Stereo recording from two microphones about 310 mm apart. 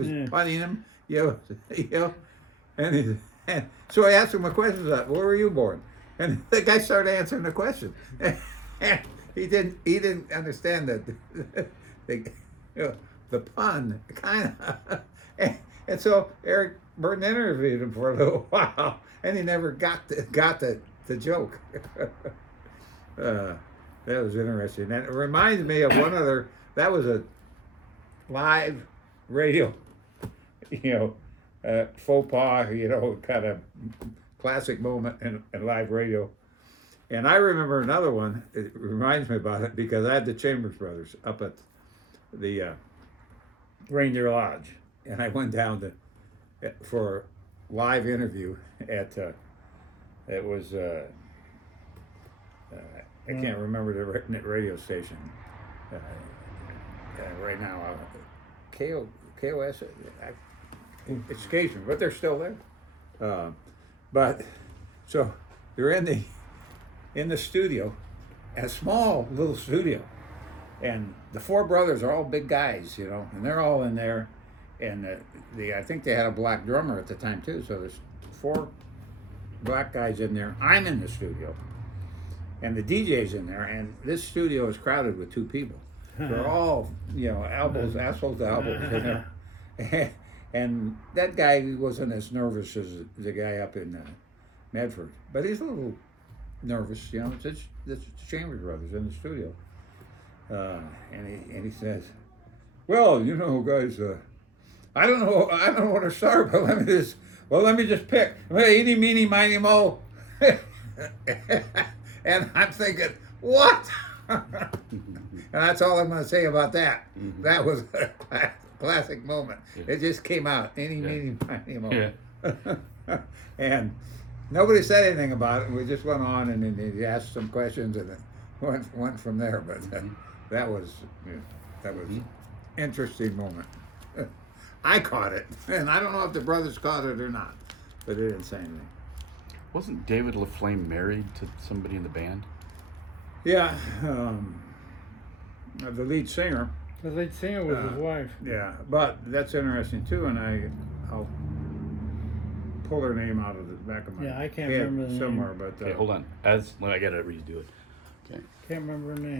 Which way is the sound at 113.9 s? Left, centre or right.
Centre.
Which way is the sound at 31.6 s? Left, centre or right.
Centre.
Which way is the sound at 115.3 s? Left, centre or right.
Centre.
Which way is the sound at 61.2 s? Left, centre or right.
Centre.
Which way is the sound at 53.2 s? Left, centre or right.
Centre.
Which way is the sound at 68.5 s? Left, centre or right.
Centre.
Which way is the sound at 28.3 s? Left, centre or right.
Centre.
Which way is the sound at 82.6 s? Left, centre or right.
Centre.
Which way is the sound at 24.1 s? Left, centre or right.
Centre.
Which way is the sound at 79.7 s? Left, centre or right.
Centre.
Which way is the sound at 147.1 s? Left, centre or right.
Centre.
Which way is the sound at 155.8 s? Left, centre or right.
Right.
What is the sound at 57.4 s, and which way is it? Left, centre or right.
Speech, centre.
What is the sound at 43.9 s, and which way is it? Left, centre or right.
Speech, centre.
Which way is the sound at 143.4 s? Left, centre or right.
Centre.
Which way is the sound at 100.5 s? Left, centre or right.
Centre.